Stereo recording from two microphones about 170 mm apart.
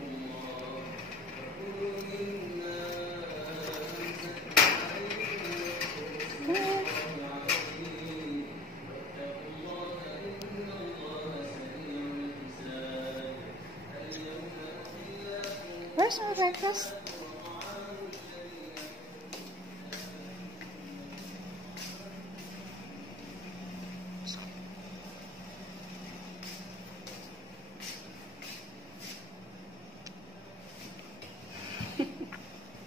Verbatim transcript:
Where's my breakfast?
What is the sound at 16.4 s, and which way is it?
Speech, 25° right (ahead or behind).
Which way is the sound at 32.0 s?
30° right (ahead or behind).